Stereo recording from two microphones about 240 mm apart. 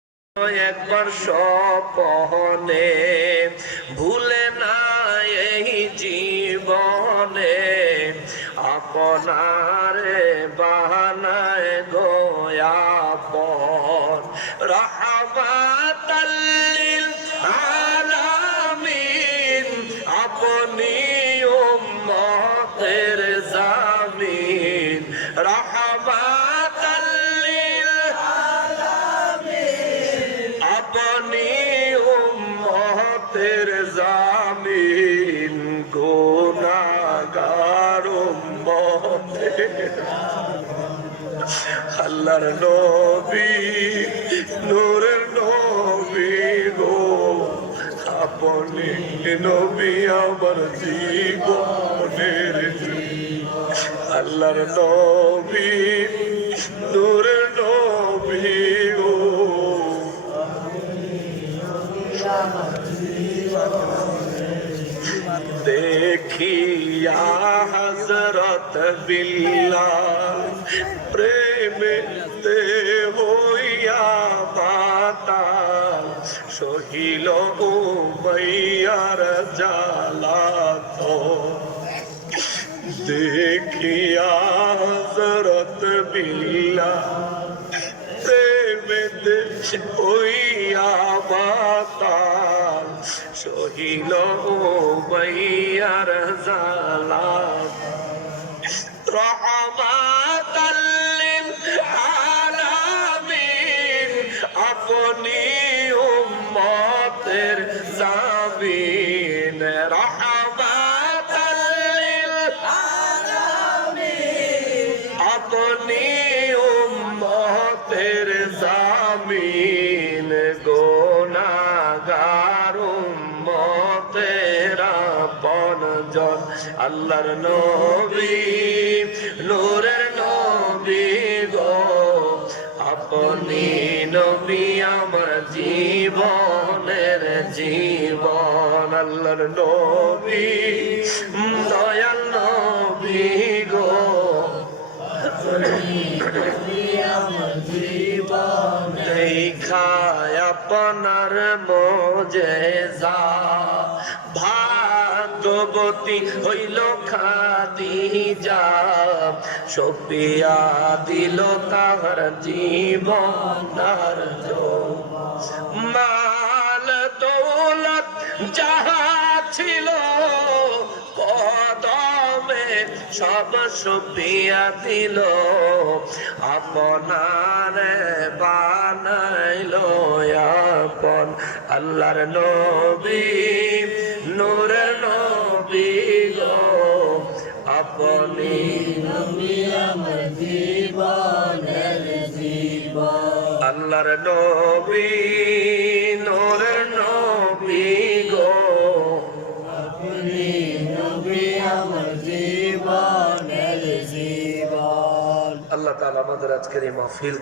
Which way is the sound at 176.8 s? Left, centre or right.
Right.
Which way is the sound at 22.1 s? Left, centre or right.
Right.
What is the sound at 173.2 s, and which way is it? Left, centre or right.
Music, right.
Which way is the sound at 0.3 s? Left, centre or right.
Right.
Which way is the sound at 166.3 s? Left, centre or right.
Right.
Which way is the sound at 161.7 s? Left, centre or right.
Right.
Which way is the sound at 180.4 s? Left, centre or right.
Right.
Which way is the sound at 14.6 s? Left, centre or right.
Right.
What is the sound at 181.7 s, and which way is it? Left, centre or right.
Music, right.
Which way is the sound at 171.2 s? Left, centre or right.
Right.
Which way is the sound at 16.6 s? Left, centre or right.
Right.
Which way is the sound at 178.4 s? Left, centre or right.
Right.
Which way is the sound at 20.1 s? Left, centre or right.
Right.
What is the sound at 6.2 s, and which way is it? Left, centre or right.
Music, right.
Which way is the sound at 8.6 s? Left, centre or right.
Right.